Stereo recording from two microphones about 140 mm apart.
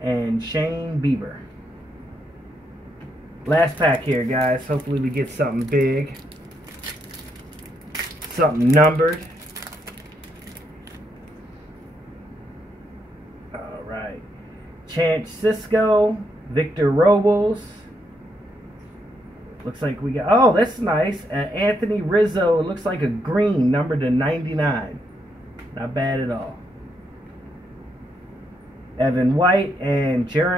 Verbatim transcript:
and Shane Bieber. Last pack here, guys. Hopefully we get something big. Something numbered. Alright. Chance Cisco, Victor Robles. Looks like we got, oh, that's nice. Uh, Anthony Rizzo, it looks like a green, numbered to ninety-nine. Not bad at all. Evan White and Jaron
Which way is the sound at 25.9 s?
30° right (ahead or behind).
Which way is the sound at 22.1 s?
30° right (ahead or behind).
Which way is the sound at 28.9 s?
30° right (ahead or behind).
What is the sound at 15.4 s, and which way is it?
Speech, 25° right (ahead or behind).